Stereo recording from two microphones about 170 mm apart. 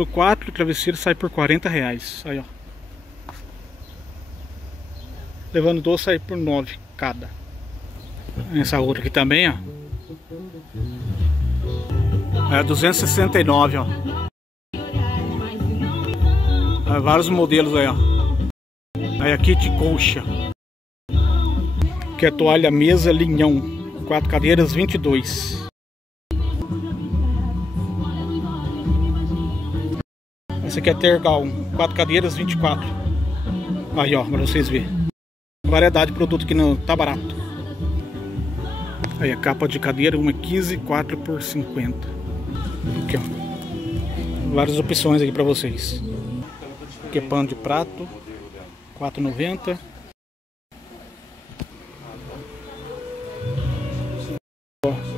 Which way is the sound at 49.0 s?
5° right (ahead or behind).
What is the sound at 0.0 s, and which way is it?
Speech, 5° right (ahead or behind).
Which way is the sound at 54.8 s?
Centre (ahead or behind).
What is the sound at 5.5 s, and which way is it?
Speech, centre (ahead or behind).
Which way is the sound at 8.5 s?
Centre (ahead or behind).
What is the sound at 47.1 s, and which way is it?
Speech, 10° right (ahead or behind).